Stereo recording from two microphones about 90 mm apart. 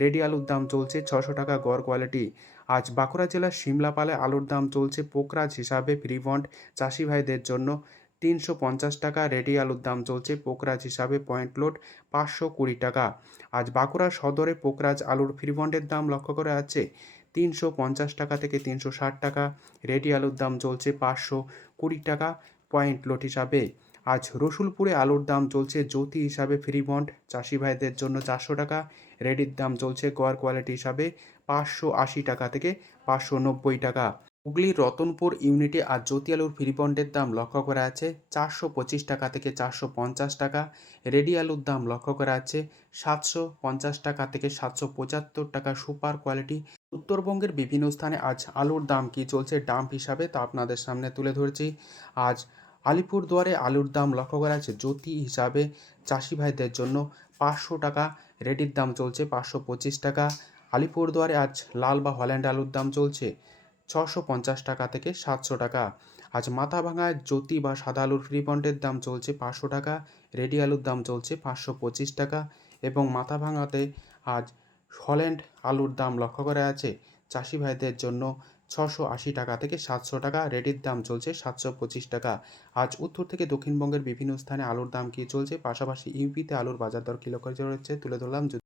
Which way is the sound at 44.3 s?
35° left (ahead or behind).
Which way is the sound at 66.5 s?
45° left (ahead or behind).